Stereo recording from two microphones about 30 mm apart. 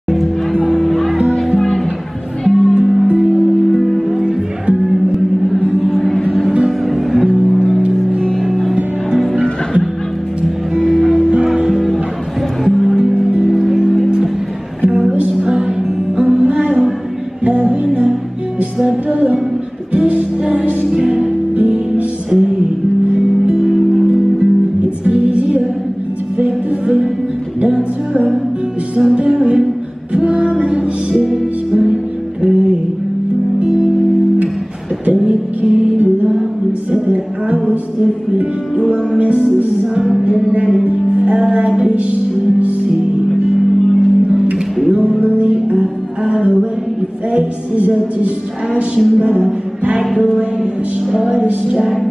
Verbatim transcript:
Slept alone, but distance kept me safe. It's easier to fake the fear than dance around with something real. Promises might break, but then you came along and said that I was different. You were missing something and it felt like we should see. Normally I hide away. Your face is a distraction, but I like the way you're so distracted.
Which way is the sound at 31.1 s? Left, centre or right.
Centre.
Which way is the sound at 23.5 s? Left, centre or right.
Centre.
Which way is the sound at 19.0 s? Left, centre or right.
Right.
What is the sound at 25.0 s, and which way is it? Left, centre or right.
Music, right.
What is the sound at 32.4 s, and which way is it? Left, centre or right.
Music, right.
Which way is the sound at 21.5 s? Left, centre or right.
Right.